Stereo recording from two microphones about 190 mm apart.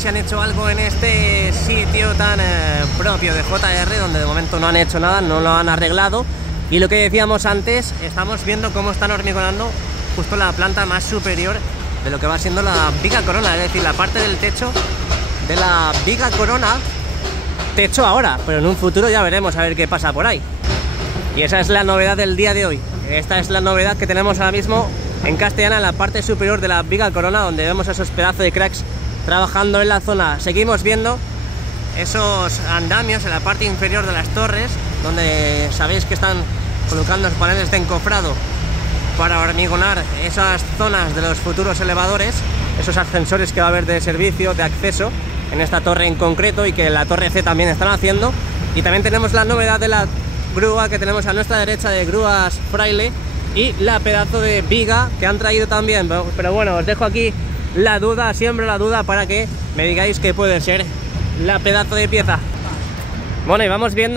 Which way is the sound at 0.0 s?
15° right (ahead or behind).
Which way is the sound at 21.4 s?
15° right (ahead or behind).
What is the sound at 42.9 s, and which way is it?
Speech, 15° right (ahead or behind).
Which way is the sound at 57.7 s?
10° right (ahead or behind).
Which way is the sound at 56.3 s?
Centre (ahead or behind).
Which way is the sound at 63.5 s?
5° left (ahead or behind).